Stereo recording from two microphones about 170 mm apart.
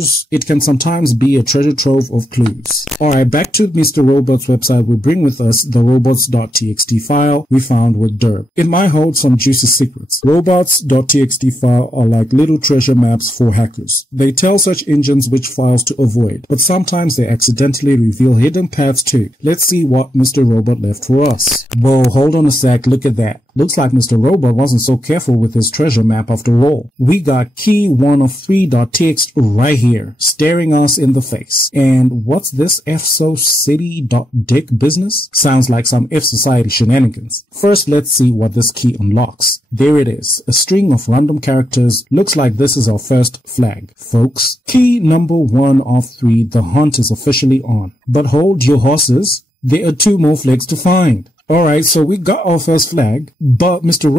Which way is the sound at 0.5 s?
60° left (ahead or behind).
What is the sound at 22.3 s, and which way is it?
Speech, 60° left (ahead or behind).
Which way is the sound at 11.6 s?
30° left (ahead or behind).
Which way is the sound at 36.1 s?
60° left (ahead or behind).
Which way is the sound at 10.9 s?
50° left (ahead or behind).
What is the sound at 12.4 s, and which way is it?
Speech, 55° left (ahead or behind).